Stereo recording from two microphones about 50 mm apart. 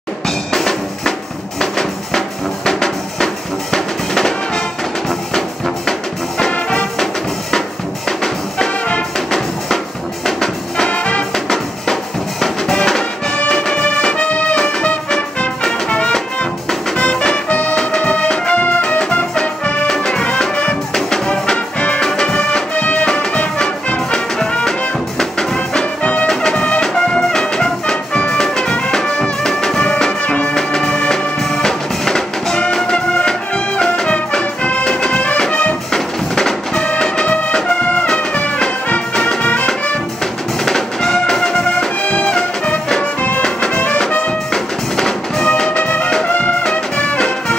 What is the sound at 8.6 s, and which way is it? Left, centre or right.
Brass instrument, left.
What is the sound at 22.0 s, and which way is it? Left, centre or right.
Music, centre.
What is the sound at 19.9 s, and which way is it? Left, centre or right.
Music, centre.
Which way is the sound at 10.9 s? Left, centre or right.
Left.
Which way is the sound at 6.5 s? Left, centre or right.
Left.